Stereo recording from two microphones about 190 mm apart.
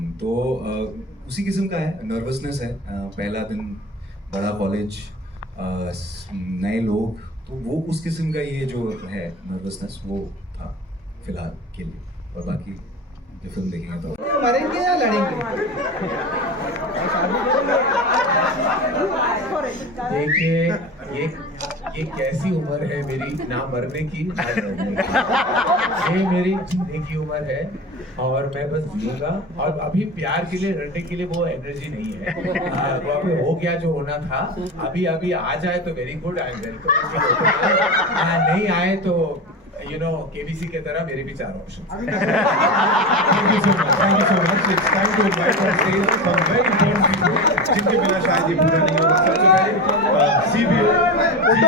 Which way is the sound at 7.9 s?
60° right (ahead or behind).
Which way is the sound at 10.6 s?
60° right (ahead or behind).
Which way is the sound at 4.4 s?
60° right (ahead or behind).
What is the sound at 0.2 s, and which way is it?
A man's voice, 60° right (ahead or behind).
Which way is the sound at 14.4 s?
65° right (ahead or behind).